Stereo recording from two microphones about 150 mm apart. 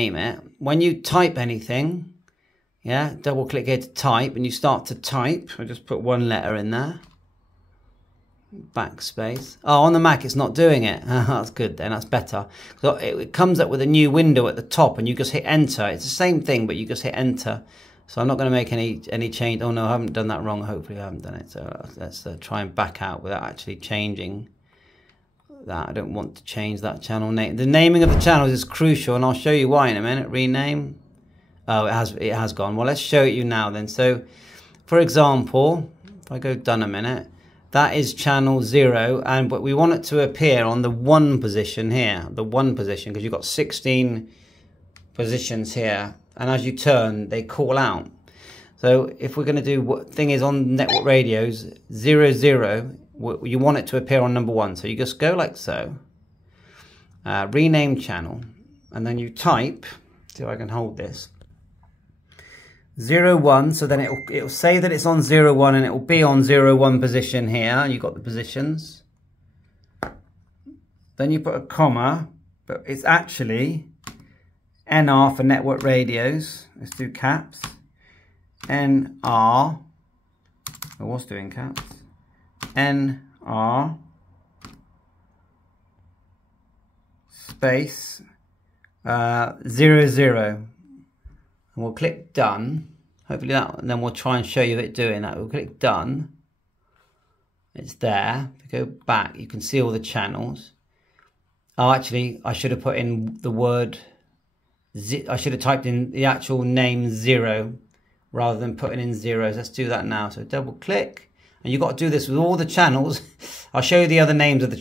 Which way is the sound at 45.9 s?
5° left (ahead or behind).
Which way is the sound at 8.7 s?
Centre (ahead or behind).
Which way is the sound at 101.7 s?
5° right (ahead or behind).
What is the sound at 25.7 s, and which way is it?
Speech, centre (ahead or behind).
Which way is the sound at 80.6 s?
10° left (ahead or behind).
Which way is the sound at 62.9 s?
20° left (ahead or behind).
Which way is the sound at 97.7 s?
5° right (ahead or behind).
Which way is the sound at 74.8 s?
10° left (ahead or behind).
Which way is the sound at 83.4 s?
15° left (ahead or behind).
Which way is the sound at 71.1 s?
10° left (ahead or behind).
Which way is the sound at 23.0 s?
Centre (ahead or behind).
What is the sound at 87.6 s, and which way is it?
Speech, 10° left (ahead or behind).